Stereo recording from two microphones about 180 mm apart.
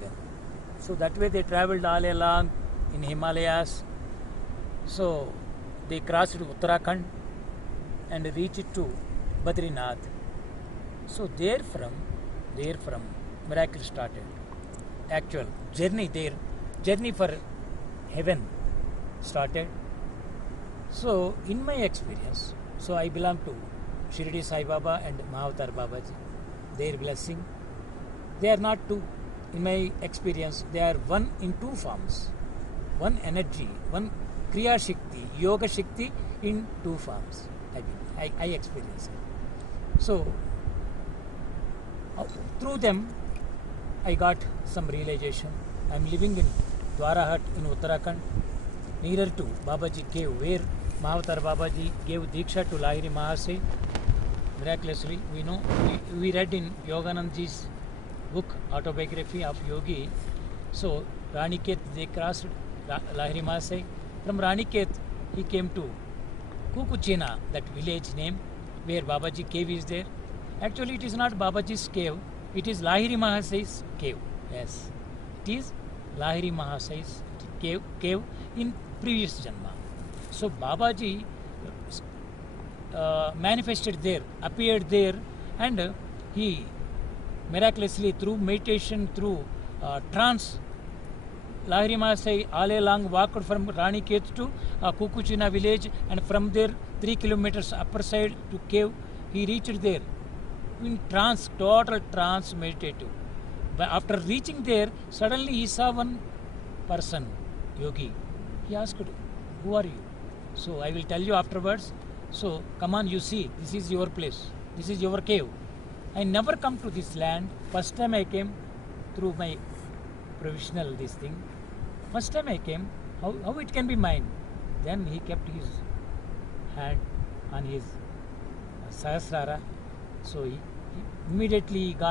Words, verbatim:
So that way they traveled all along in Himalayas. So they crossed Uttarakhand and reached to Badrinath. So therefrom, therefrom miracle started. Actual journey, their journey for heaven started. So in my experience, so I belong to Shirdi Sai Baba and Mahavatar Babaji. Their blessing, they are not two. In my experience, they are one in two forms. One energy, one Kriya Shakti, Yoga Shakti in two forms. I mean, I, I experience it. So, uh, through them, I got some realization. I am living in Dwara Hut in Uttarakhand, nearer to Babaji cave, where Mahavatar Babaji gave Diksha to Lahiri Mahasai. Miraculously, we know, we, we read in Yoganandaji's book, Autobiography of Yogi. So, Raniket, they crossed Lahiri Mahasai. From Raniket, he came to Kukuchina, that village name, where Babaji cave is there. Actually, it is not Babaji's cave, it is Lahiri Mahasai's cave. Yes, it is Lahiri Mahasai's cave, cave in previous Janma. So, Babaji uh, manifested there, appeared there, and uh, he miraculously, through meditation, through uh, trance, Lahiri Mahasai all along walked from Raniket to uh, Kukuchina village, and from there three kilometers upper side to cave, he reached there in trance, total trance meditative. But after reaching there, suddenly he saw one person, Yogi. He asked, who are you? So I will tell you afterwards. So come on, you see, this is your place, this is your cave. I never come to this land. First time I came through my provisional this thing. First time I came, how, how it can be mine? Then he kept his hand on his uh, Sahasrara. So he, he immediately got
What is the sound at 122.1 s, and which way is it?
Speech, 10° right (ahead or behind).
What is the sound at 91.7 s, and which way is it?
Speech, 10° right (ahead or behind).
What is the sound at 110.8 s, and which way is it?
A man's voice, 5° right (ahead or behind).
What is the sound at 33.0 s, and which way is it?
Speech, 20° right (ahead or behind).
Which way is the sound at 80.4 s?
5° right (ahead or behind).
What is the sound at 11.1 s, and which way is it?
Speech, 10° left (ahead or behind).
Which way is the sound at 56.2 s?
10° right (ahead or behind).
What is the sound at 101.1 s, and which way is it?
Speech, 10° right (ahead or behind).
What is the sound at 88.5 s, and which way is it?
Speech, 10° right (ahead or behind).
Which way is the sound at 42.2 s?
20° right (ahead or behind).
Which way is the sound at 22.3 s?
20° right (ahead or behind).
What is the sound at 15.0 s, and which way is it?
Speech, centre (ahead or behind).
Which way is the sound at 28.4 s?
20° right (ahead or behind).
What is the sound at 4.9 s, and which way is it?
Speech, centre (ahead or behind).